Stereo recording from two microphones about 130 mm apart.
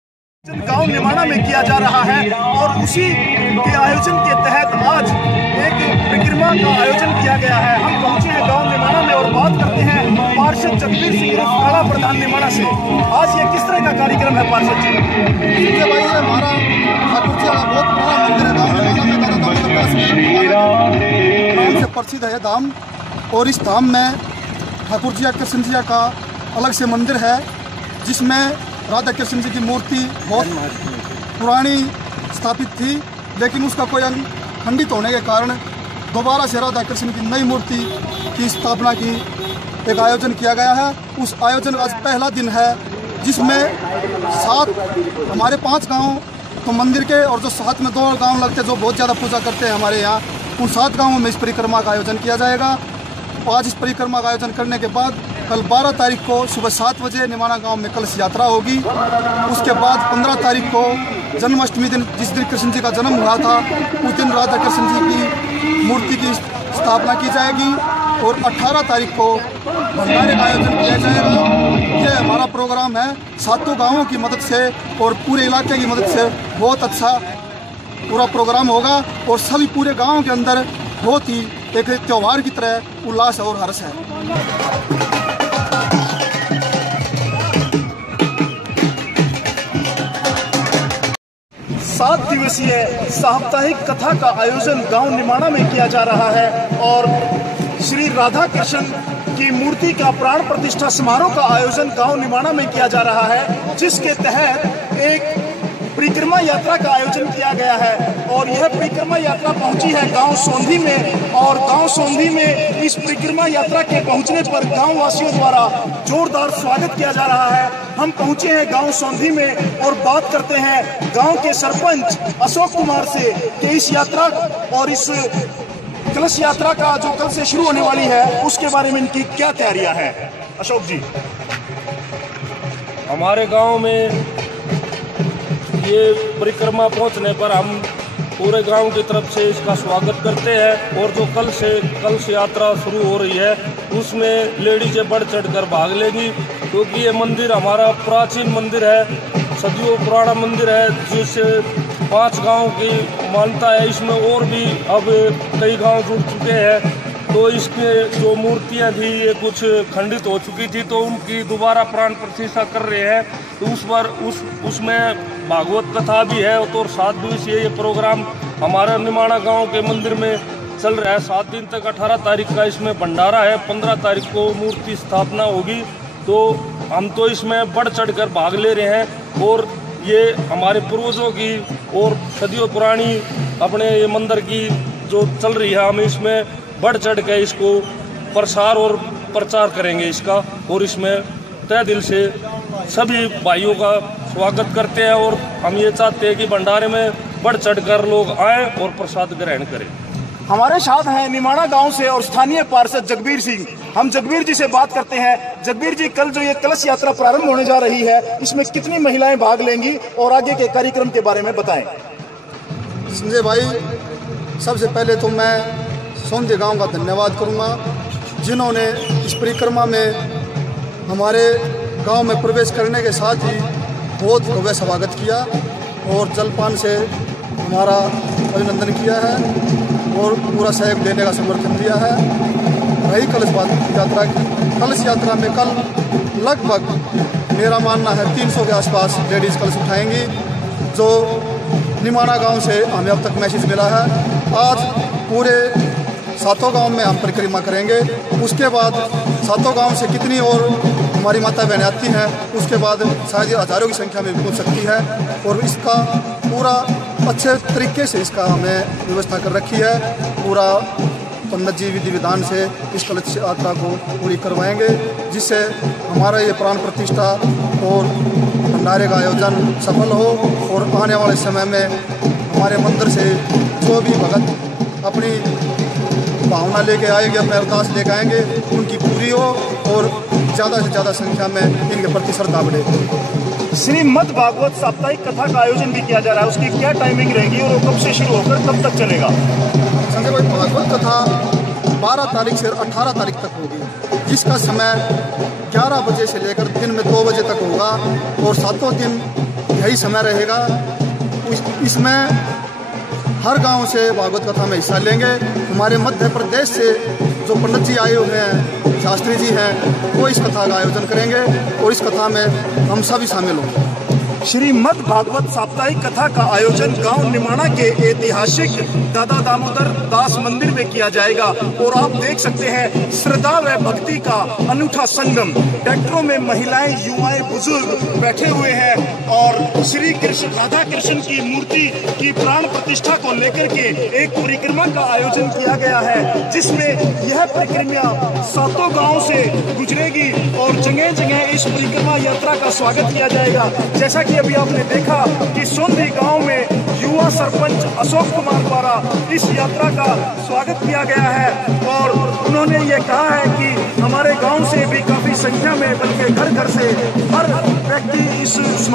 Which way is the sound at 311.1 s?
10° left (ahead or behind).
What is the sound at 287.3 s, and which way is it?
Vehicle, 10° left (ahead or behind).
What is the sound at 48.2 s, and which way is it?
Speech, 5° left (ahead or behind).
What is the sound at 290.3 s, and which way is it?
Speech, 10° left (ahead or behind).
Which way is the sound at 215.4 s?
10° left (ahead or behind).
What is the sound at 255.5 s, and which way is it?
A man's voice, 5° left (ahead or behind).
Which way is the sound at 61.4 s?
15° left (ahead or behind).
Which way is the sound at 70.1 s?
10° left (ahead or behind).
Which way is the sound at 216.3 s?
10° left (ahead or behind).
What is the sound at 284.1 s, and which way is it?
Speech, 5° left (ahead or behind).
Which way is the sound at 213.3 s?
5° left (ahead or behind).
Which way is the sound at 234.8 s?
10° left (ahead or behind).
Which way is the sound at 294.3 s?
10° left (ahead or behind).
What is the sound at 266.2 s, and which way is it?
Speech, 5° left (ahead or behind).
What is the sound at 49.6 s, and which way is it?
Speech, 5° left (ahead or behind).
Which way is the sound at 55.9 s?
15° left (ahead or behind).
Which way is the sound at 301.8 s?
15° left (ahead or behind).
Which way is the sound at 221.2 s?
5° left (ahead or behind).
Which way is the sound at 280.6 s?
5° left (ahead or behind).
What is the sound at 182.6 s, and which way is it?
A man's voice, 5° left (ahead or behind).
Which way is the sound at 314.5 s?
15° left (ahead or behind).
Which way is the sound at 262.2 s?
5° left (ahead or behind).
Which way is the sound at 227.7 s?
10° left (ahead or behind).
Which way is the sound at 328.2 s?
50° left (ahead or behind).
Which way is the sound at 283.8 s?
20° left (ahead or behind).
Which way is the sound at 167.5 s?
5° right (ahead or behind).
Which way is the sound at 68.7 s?
15° left (ahead or behind).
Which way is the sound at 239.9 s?
5° left (ahead or behind).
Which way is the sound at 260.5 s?
5° left (ahead or behind).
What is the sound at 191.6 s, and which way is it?
A man's voice, 5° left (ahead or behind).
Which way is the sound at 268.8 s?
5° left (ahead or behind).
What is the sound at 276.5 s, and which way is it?
Speech, 5° left (ahead or behind).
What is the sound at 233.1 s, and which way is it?
Speech, 10° left (ahead or behind).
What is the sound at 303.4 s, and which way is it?
Speech, 10° left (ahead or behind).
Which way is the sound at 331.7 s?
65° left (ahead or behind).